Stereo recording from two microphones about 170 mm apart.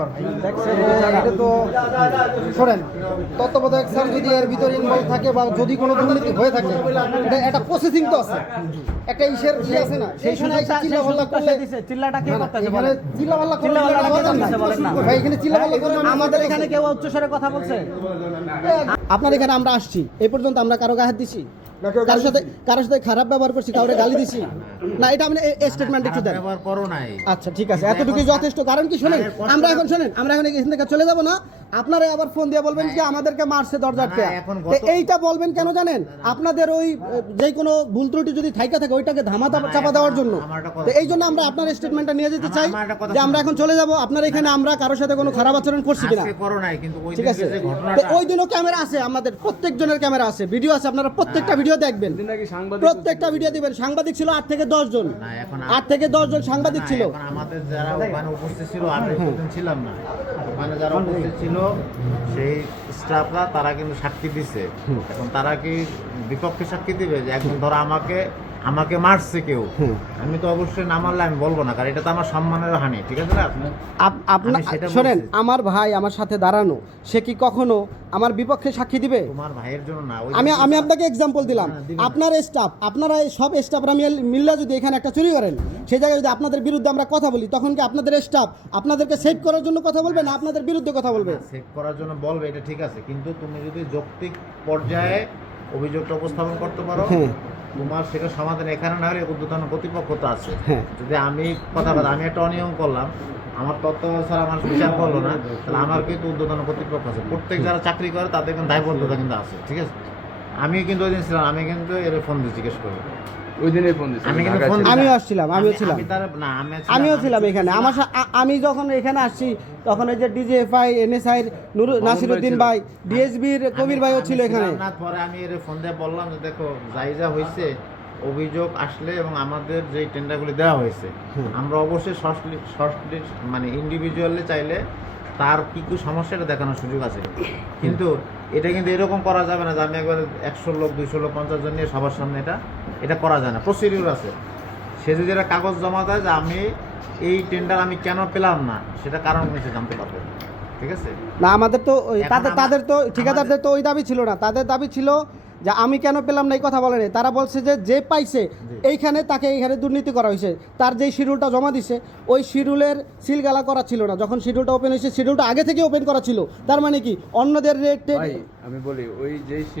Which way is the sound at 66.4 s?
Centre (ahead or behind).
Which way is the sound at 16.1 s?
45° right (ahead or behind).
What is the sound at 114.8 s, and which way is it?
A woman's voice, 50° right (ahead or behind).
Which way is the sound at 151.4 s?
40° right (ahead or behind).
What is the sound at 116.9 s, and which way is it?
A woman's voice, 45° right (ahead or behind).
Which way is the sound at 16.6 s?
Centre (ahead or behind).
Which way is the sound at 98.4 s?
Centre (ahead or behind).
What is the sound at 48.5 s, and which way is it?
A man's voice, 25° right (ahead or behind).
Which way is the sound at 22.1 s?
55° right (ahead or behind).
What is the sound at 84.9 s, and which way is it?
Speech, 50° right (ahead or behind).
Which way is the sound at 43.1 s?
40° right (ahead or behind).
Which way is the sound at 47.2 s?
45° right (ahead or behind).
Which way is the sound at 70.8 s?
Centre (ahead or behind).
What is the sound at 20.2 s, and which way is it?
Speech, 55° right (ahead or behind).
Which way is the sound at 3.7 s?
30° right (ahead or behind).